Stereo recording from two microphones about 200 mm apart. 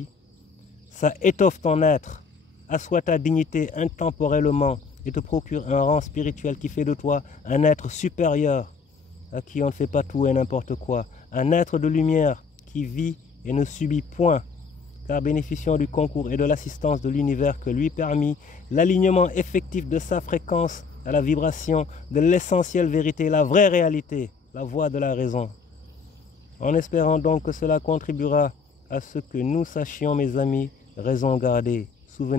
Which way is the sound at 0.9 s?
40° left (ahead or behind).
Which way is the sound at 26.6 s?
40° left (ahead or behind).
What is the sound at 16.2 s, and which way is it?
Speech, 40° left (ahead or behind).